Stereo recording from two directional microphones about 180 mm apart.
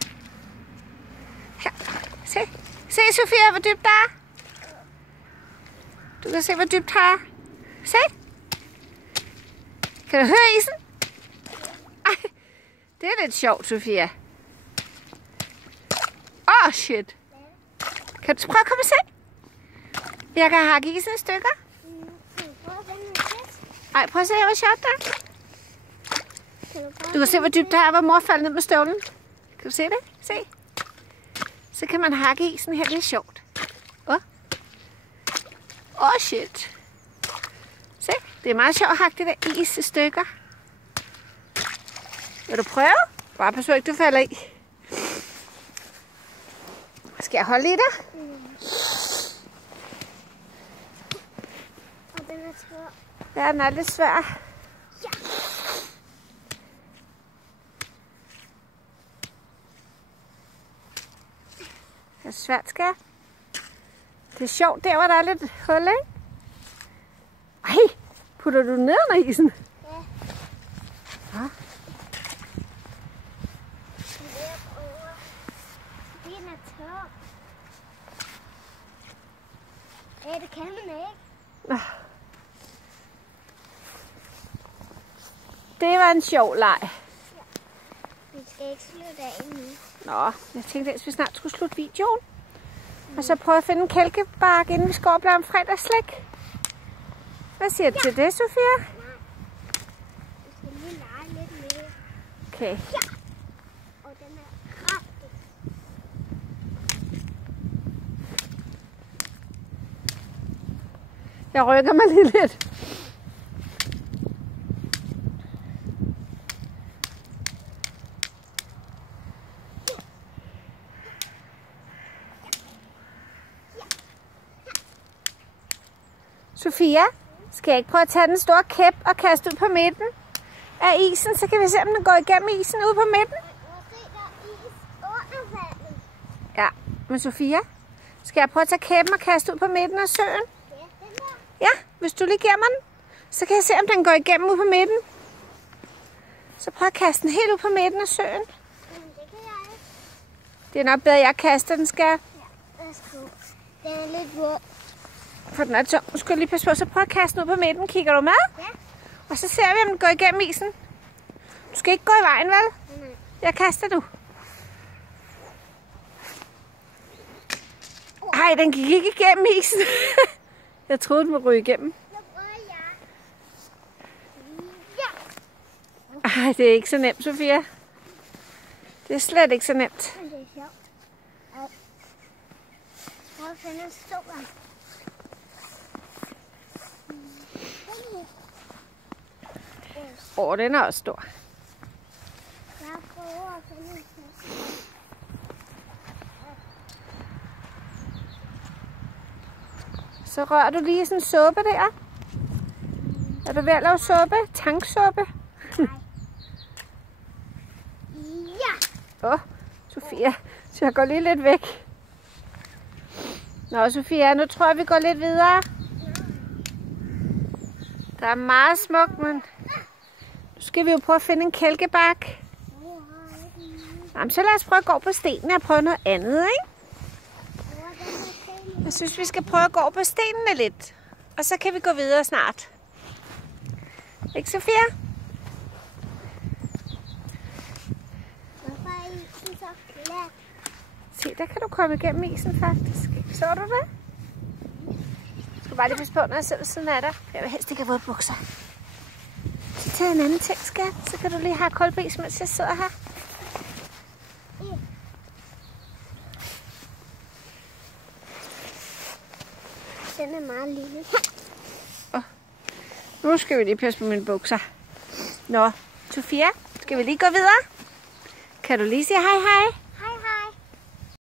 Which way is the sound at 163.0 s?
5° left (ahead or behind).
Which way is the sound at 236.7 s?
5° right (ahead or behind).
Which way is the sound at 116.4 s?
5° left (ahead or behind).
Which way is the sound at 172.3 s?
50° right (ahead or behind).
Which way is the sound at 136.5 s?
10° right (ahead or behind).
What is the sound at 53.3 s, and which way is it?
Speech, 15° right (ahead or behind).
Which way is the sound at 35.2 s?
10° left (ahead or behind).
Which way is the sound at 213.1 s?
10° right (ahead or behind).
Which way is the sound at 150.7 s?
Centre (ahead or behind).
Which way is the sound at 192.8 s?
Centre (ahead or behind).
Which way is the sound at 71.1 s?
5° right (ahead or behind).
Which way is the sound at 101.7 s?
15° left (ahead or behind).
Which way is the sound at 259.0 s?
10° right (ahead or behind).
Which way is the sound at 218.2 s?
5° right (ahead or behind).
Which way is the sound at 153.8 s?
20° left (ahead or behind).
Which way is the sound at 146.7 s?
5° right (ahead or behind).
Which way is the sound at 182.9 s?
Centre (ahead or behind).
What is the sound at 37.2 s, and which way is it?
Whip, 15° left (ahead or behind).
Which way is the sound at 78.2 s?
15° left (ahead or behind).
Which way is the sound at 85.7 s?
10° right (ahead or behind).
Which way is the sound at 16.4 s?
5° right (ahead or behind).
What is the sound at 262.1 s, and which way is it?
Speech, centre (ahead or behind).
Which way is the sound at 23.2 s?
5° left (ahead or behind).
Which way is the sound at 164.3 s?
15° left (ahead or behind).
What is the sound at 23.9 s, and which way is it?
Speech, 15° right (ahead or behind).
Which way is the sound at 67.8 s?
15° right (ahead or behind).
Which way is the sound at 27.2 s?
10° right (ahead or behind).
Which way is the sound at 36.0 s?
10° right (ahead or behind).